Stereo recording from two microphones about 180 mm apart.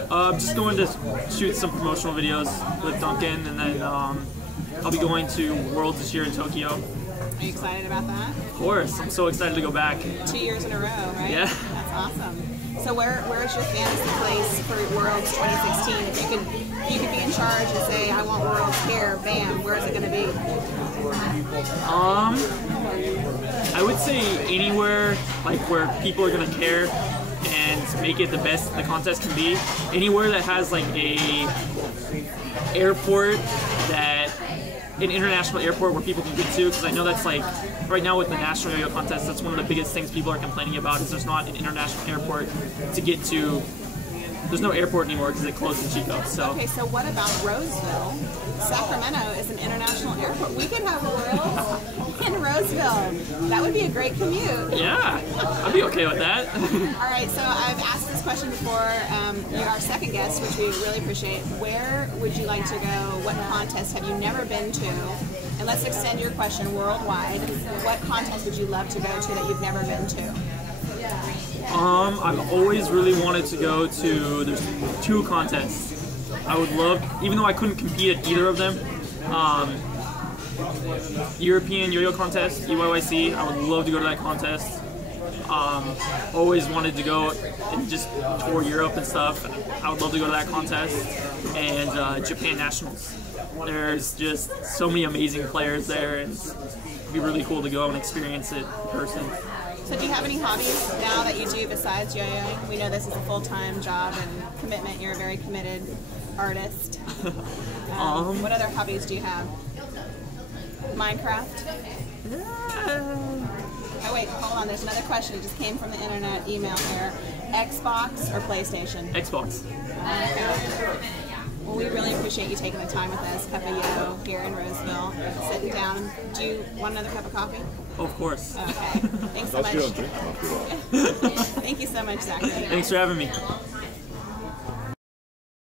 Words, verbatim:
Uh, I'm just going to shoot some promotional videos with Duncan, and then um, I'll be going to Worlds this year in Tokyo. Are you excited about that? Of course. I'm so excited to go back. Two years in a row, right? Yeah. That's awesome. So where where is your fantasy place for Worlds twenty sixteen? If you could if you could be in charge and say, I want Worlds here, bam, where is it going to be? Um, I would say anywhere like where people are going to care and make it the best the contest can be. Anywhere that has like a airport that an international airport where people can get to, because I know that's like right now with the national yo-yo contest, that's one of the biggest things people are complaining about is there's not an international airport to get to. There's no airport anymore because it closed in Chico. So okay, so what about Roseville? Sacramento is an international airport. We could have Worlds in Roseville. That would be a great commute. Yeah, I'd be okay with that. All right, so I've asked this question before. Um, you're our second guest, which we really appreciate. Where would you like to go? What contest have you never been to? And let's extend your question worldwide. What contest would you love to go to that you've never been to? Um, I've always really wanted to go to, there's two contests. I would love, even though I couldn't compete at either of them, um, European Yo-Yo Contest, E Y Y C, I would love to go to that contest. Um, always wanted to go and just tour Europe and stuff. I would love to go to that contest. And uh, Japan Nationals. There's just so many amazing players there, and it'd be really cool to go and experience it in person. So do you have any hobbies now that you do besides yo-yoing? We know this is a full-time job and commitment. You're a very committed artist. Um, um, what other hobbies do you have? Minecraft? Yeah. Oh wait, hold on, there's another question. It just came from the internet email here. Xbox or PlayStation? Xbox. Okay. Well, we really appreciate you taking the time with us, Cup of Yo, here in Roseville, sitting down. Do you want another cup of coffee? Oh, of course. Okay. Thanks so much. Thank you so much, Zachary. Thanks for having me.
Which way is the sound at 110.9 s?
30° right (ahead or behind).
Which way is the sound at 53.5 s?
30° right (ahead or behind).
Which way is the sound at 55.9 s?
Centre (ahead or behind).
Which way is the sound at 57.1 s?
25° right (ahead or behind).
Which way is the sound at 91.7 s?
5° left (ahead or behind).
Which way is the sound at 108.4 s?
30° right (ahead or behind).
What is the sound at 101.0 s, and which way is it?
Speech, 30° right (ahead or behind).